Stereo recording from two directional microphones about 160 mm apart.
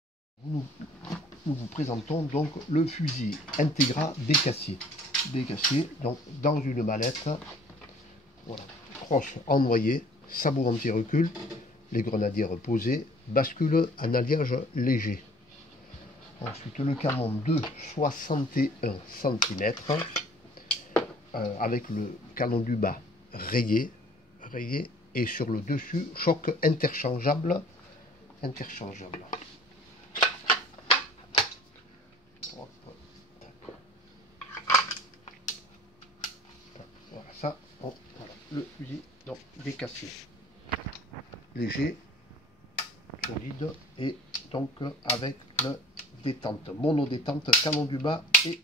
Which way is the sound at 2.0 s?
40° left (ahead or behind).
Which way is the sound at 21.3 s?
60° left (ahead or behind).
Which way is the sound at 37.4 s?
50° left (ahead or behind).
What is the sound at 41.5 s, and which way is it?
Speech, 70° left (ahead or behind).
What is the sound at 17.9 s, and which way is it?
Speech, 60° left (ahead or behind).